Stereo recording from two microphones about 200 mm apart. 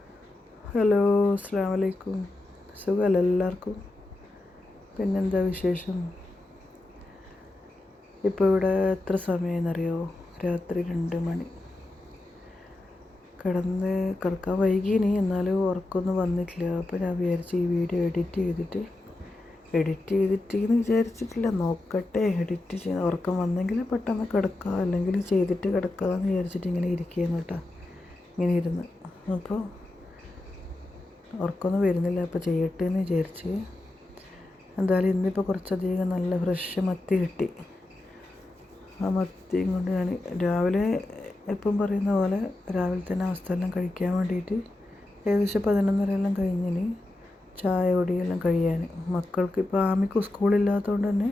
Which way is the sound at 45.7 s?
Centre (ahead or behind).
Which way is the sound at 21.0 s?
15° left (ahead or behind).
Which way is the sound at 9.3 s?
5° left (ahead or behind).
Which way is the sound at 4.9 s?
Centre (ahead or behind).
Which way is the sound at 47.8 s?
5° left (ahead or behind).